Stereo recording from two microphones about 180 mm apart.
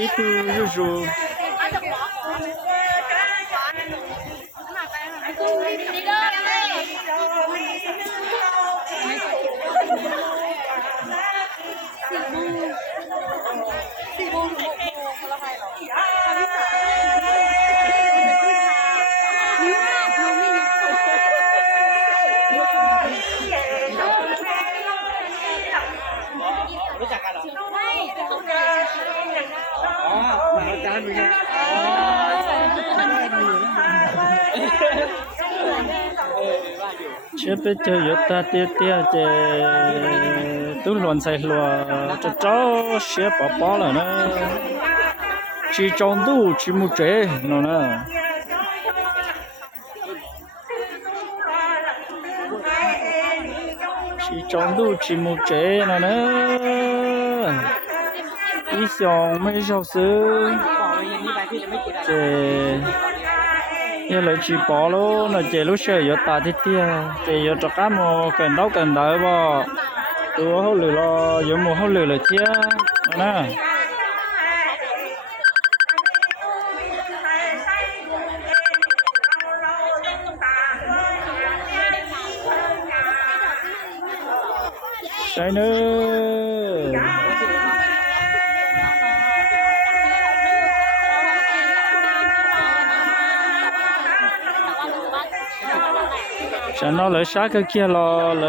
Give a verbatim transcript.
Itu Yuzu.รู้จักกันเหรอไม่อ๋ออาจารย์เหมือนกันอ๋อเชื่อไปเจออยู่ตาเตี้ยเตี้ยเจตู้หลวนใส่หลวนจะเจ้าเสียป๋อป๋อเลยนะchỉ trongตู้chỉ một chế nó nè chỉ trongตู้chỉ một chế nó nèอีสองไม่ชอบซื้อเจเนี่ยเลยchỉ bỏ luôn làเจlúc chơi giờ ta thế tiaเจgiờ cho cá mò cần đâu cần đợi bo tôi hốt lười lo giờ mùa hốt lười là chia nè sai nữa cho nó lấy sát cái kia lo lấy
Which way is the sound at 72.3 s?
65° left (ahead or behind).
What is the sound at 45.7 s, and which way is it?
Speech, 5° left (ahead or behind).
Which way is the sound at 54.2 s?
Centre (ahead or behind).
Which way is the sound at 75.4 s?
60° left (ahead or behind).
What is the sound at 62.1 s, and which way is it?
Speech, 10° right (ahead or behind).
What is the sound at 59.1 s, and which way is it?
Speech, 15° left (ahead or behind).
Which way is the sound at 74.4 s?
60° left (ahead or behind).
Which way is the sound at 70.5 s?
10° left (ahead or behind).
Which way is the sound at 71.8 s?
10° right (ahead or behind).